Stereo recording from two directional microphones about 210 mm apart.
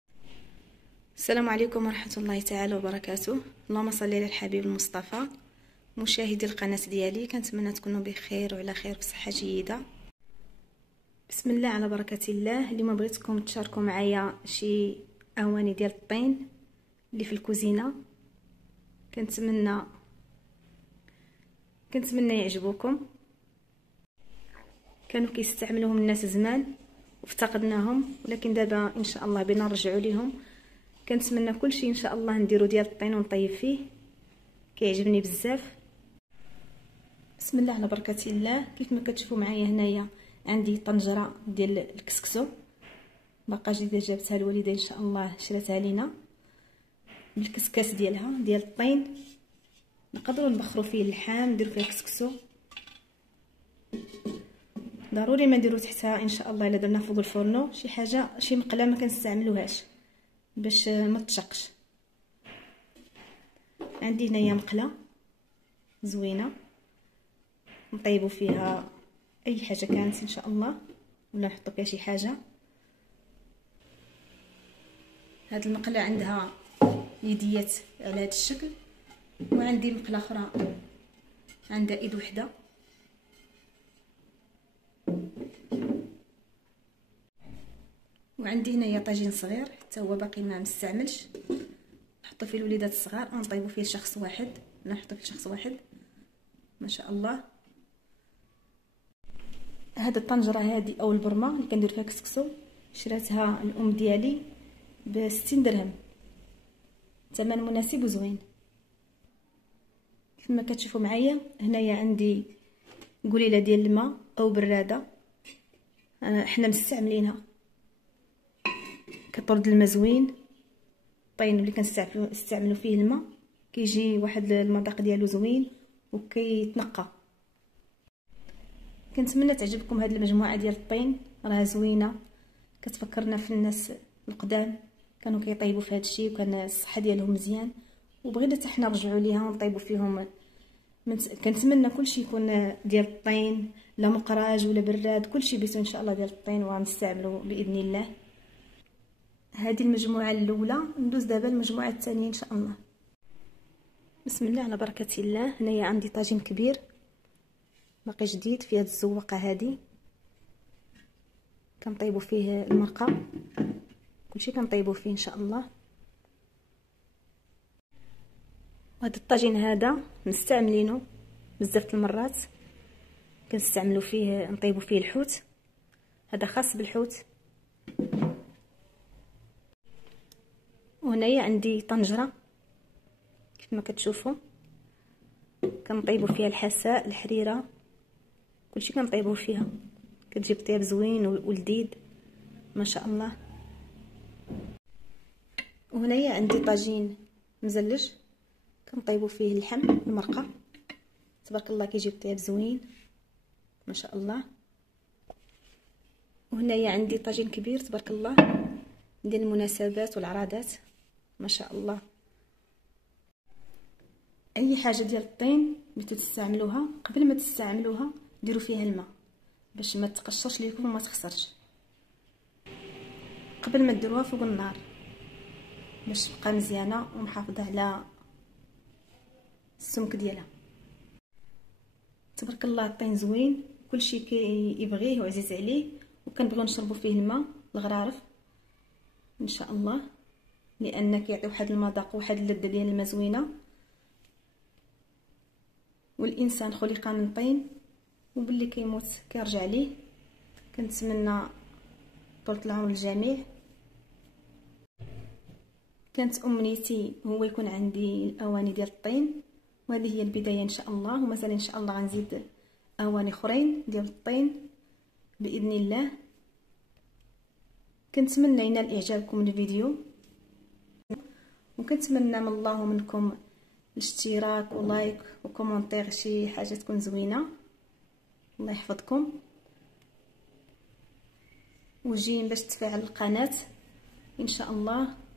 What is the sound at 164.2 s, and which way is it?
A woman's voice, 15° left (ahead or behind).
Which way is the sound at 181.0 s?
5° left (ahead or behind).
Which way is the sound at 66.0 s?
30° left (ahead or behind).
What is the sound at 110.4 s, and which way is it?
A woman's voice, 15° left (ahead or behind).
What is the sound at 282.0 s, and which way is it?
A woman's voice, 15° left (ahead or behind).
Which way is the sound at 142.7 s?
35° left (ahead or behind).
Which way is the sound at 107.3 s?
25° left (ahead or behind).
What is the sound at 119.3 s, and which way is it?
Speech, 50° left (ahead or behind).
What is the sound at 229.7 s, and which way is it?
A woman's voice, 15° left (ahead or behind).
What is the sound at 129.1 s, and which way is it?
A woman's voice, 15° left (ahead or behind).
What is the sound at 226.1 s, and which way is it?
A woman's voice, 20° left (ahead or behind).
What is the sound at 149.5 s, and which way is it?
A woman's voice, 15° left (ahead or behind).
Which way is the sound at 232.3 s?
20° left (ahead or behind).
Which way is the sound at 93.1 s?
55° right (ahead or behind).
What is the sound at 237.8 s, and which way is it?
Speech, 25° left (ahead or behind).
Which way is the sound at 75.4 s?
50° right (ahead or behind).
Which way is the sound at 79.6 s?
55° right (ahead or behind).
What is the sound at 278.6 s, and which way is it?
A woman's voice, 20° left (ahead or behind).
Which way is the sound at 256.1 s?
20° left (ahead or behind).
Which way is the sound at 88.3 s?
55° right (ahead or behind).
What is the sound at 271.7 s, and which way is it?
Speech, 15° left (ahead or behind).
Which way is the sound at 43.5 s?
25° left (ahead or behind).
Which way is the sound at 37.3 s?
20° left (ahead or behind).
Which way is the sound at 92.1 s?
55° right (ahead or behind).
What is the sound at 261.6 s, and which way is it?
A woman's voice, 20° left (ahead or behind).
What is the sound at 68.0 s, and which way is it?
A woman's voice, 30° left (ahead or behind).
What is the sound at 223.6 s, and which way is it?
Speech, 10° left (ahead or behind).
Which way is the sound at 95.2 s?
55° right (ahead or behind).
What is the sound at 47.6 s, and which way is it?
A woman's voice, 25° left (ahead or behind).